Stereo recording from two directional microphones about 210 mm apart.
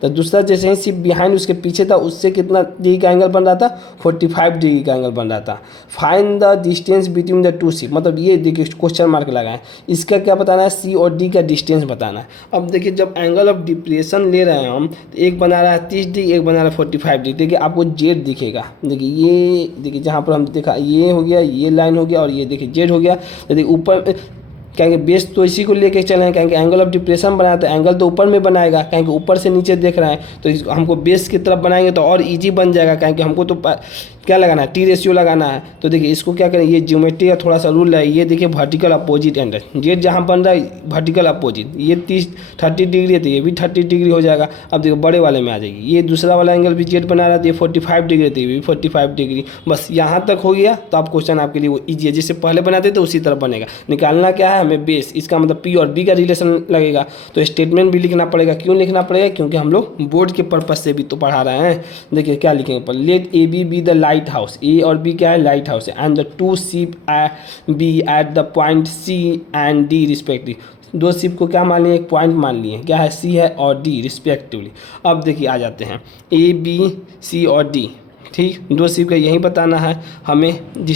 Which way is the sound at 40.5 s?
35° left (ahead or behind).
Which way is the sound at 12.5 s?
40° left (ahead or behind).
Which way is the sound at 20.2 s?
20° left (ahead or behind).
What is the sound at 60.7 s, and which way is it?
A man's voice, 45° left (ahead or behind).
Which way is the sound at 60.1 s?
45° left (ahead or behind).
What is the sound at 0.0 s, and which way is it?
Speech, 20° left (ahead or behind).